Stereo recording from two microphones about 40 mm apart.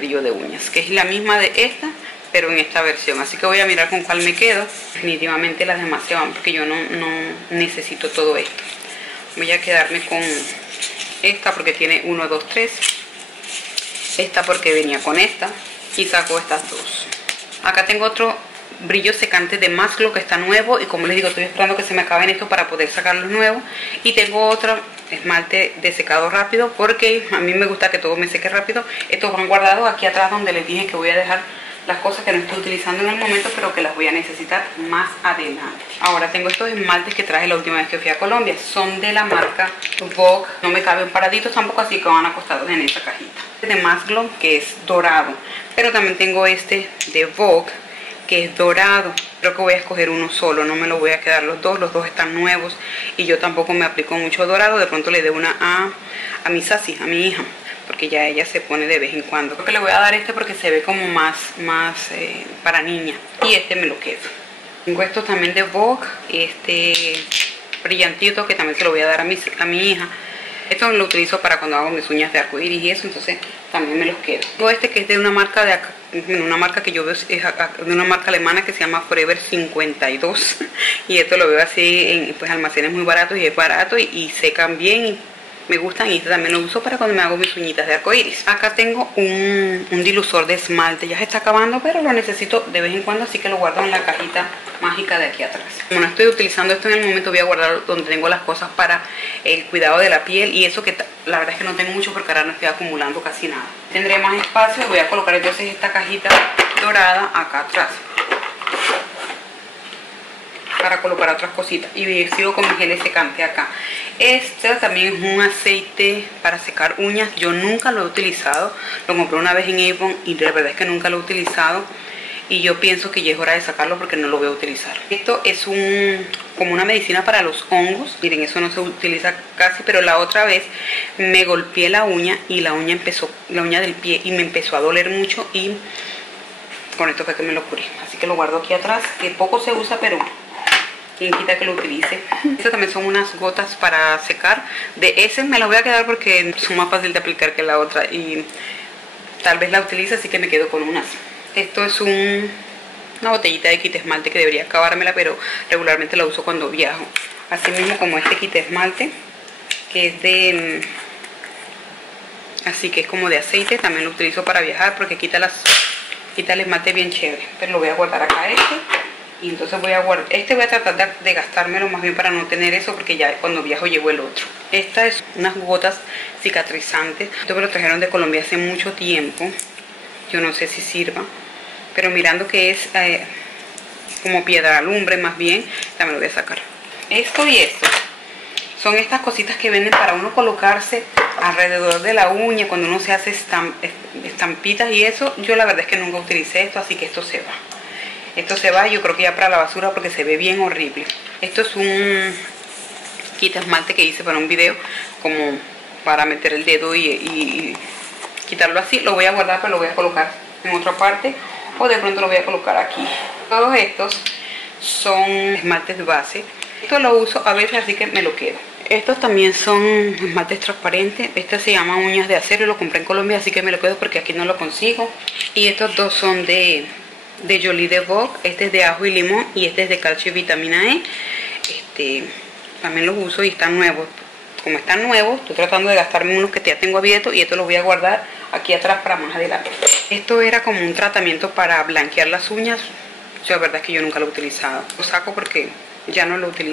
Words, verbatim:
de uñas, que es la misma de esta, pero en esta versión. Así que voy a mirar con cuál me quedo. Definitivamente las demás se van porque yo no, no necesito todo esto. Voy a quedarme con esta porque tiene uno, dos, tres. Esta porque venía con esta. Y saco estas dos. Acá tengo otro brillo secante de Max Glow que está nuevo. Y como les digo, estoy esperando que se me acaben estos para poder sacar los nuevos. Y tengo otro esmalte de secado rápido porque a mí me gusta que todo me seque rápido. Estos van guardados aquí atrás donde les dije que voy a dejar las cosas que no estoy utilizando en el momento, pero que las voy a necesitar más adelante. Ahora tengo estos esmaltes que traje la última vez que fui a Colombia. Son de la marca Vogue. No me caben paraditos tampoco, así que van acostados en esta cajita. De Max Glow, que es dorado. Pero también tengo este de Vogue, que es dorado. Creo que voy a escoger uno solo, no me lo voy a quedar los dos. Los dos están nuevos y yo tampoco me aplico mucho dorado. De pronto le dé una a, a mi Sassy, a mi hija, porque ya ella se pone de vez en cuando. Creo que le voy a dar este porque se ve como más, más eh, para niña. Y este me lo quedo. Tengo estos también de Vogue, este brillantito que también se lo voy a dar a mi, a mi hija. Esto lo utilizo para cuando hago mis uñas de arcoíris y eso, entonces también me los quedo. Tengo este que es de una marca de acá, una marca que yo veo es de una marca alemana que se llama Forever cincuenta y dos. Y esto lo veo así en pues, almacenes muy baratos y es barato y, y secan bien y me gustan. Y este también lo uso para cuando me hago mis uñitas de arcoíris. Acá tengo un, un dilusor de esmalte, ya se está acabando, pero lo necesito de vez en cuando, así que lo guardo en la cajita mágica de aquí atrás. Como no estoy utilizando esto en el momento, voy a guardar donde tengo las cosas para el cuidado de la piel y eso, que la verdad es que no tengo mucho porque ahora no estoy acumulando casi nada. Tendré más espacio y voy a colocar entonces esta cajita dorada acá atrás para colocar otras cositas. Y sigo con mi gel secante acá. Este también es un aceite para secar uñas. Yo nunca lo he utilizado. Lo compré una vez en Avon y de verdad es que nunca lo he utilizado. Y yo pienso que ya es hora de sacarlo porque no lo voy a utilizar. Esto es un como una medicina para los hongos. Miren, eso no se utiliza casi, pero la otra vez me golpeé la uña y la uña empezó, la uña del pie, y me empezó a doler mucho y con esto fue que me lo curé. Así que lo guardo aquí atrás, que poco se usa, pero quien quita que lo utilice. Estas también son unas gotas para secar. De ese me las voy a quedar porque son más fáciles de aplicar que la otra y tal vez la utilice, así que me quedo con unas. Esto es un, una botellita de kit esmalte que debería acabármela, pero regularmente la uso cuando viajo. Así mismo como este kit esmalte, que es de... así que es como de aceite, también lo utilizo para viajar porque quita, las, quita el esmalte bien chévere. Pero lo voy a guardar acá este. Y entonces voy a guardar, este voy a tratar de, de gastármelo más bien para no tener eso, porque ya cuando viajo llevo el otro. Esta es unas gotas cicatrizantes. Esto me lo trajeron de Colombia hace mucho tiempo. Yo no sé si sirva, pero mirando que es eh, como piedra lumbre más bien, también lo voy a sacar. Esto y esto son estas cositas que venden para uno colocarse alrededor de la uña cuando uno se hace estamp, estampitas y eso. Yo la verdad es que nunca utilicé esto, así que esto se va. Esto se va, yo creo que ya para la basura porque se ve bien horrible. Esto es un kit esmalte que hice para un video, como para meter el dedo y... y quitarlo así. Lo voy a guardar, pero lo voy a colocar en otra parte o de pronto lo voy a colocar aquí. Todos estos son esmaltes de base. Esto lo uso a veces, así que me lo quedo. Estos también son esmaltes transparentes. Este se llama uñas de acero y lo compré en Colombia, así que me lo quedo porque aquí no lo consigo. Y estos dos son de, de Jolie de Vogue. Este es de ajo y limón y este es de calcio y vitamina E. Este también los uso y están nuevos. Como están nuevos, estoy tratando de gastarme unos que ya tengo abiertos y estos los voy a guardar aquí atrás para más adelante. Esto era como un tratamiento para blanquear las uñas. Yo la verdad es que yo nunca lo he utilizado. Lo saco porque ya no lo utilizo.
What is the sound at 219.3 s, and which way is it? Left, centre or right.
Speech, left.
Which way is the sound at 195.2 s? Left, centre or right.
Centre.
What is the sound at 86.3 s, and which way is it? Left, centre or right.
Speech, centre.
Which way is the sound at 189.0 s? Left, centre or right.
Left.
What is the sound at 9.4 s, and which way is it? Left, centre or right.
Speech, centre.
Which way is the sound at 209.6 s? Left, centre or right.
Centre.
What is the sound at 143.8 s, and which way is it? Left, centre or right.
Speech, centre.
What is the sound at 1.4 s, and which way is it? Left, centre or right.
Speech, left.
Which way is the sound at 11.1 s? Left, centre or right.
Centre.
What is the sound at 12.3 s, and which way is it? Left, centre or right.
Speech, left.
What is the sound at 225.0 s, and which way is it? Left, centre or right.
Speech, centre.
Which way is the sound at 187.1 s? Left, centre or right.
Centre.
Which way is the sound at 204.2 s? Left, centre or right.
Centre.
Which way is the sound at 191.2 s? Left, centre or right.
Centre.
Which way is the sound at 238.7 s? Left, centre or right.
Centre.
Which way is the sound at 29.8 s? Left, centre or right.
Left.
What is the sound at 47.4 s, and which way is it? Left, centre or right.
Speech, left.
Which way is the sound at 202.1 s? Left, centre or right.
Centre.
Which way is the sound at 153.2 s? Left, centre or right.
Left.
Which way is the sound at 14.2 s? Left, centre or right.
Left.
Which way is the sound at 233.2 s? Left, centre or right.
Left.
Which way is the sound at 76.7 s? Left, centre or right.
Left.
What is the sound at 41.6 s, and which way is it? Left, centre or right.
Speech, left.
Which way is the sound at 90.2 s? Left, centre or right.
Left.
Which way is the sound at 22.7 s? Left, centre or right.
Left.